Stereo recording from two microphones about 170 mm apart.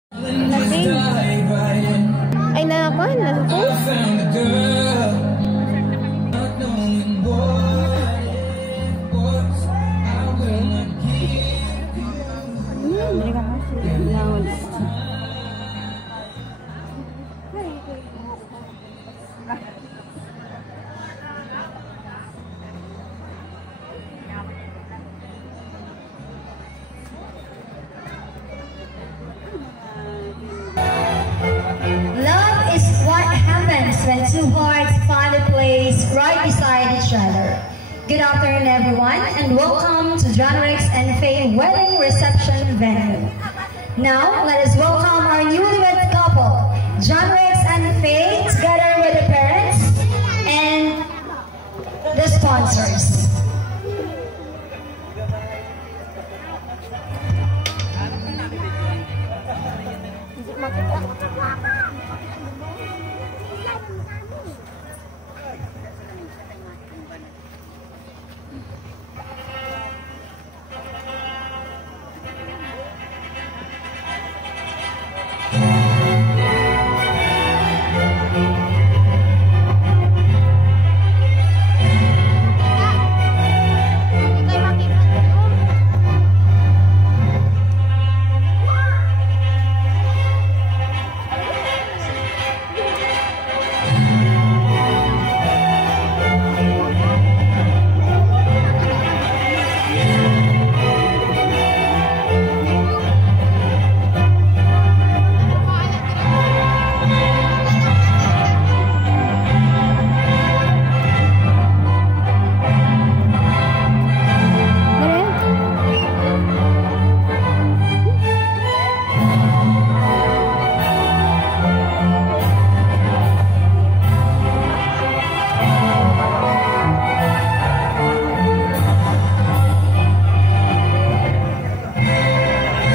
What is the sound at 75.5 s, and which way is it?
Music, 45° right (ahead or behind).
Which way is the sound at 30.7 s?
70° right (ahead or behind).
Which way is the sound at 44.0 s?
50° right (ahead or behind).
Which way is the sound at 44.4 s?
50° right (ahead or behind).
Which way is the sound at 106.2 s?
40° right (ahead or behind).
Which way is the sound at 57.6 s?
50° right (ahead or behind).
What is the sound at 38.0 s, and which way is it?
A woman's voice, 50° right (ahead or behind).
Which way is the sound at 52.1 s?
45° right (ahead or behind).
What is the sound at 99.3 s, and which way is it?
Music, 50° right (ahead or behind).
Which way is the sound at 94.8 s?
45° right (ahead or behind).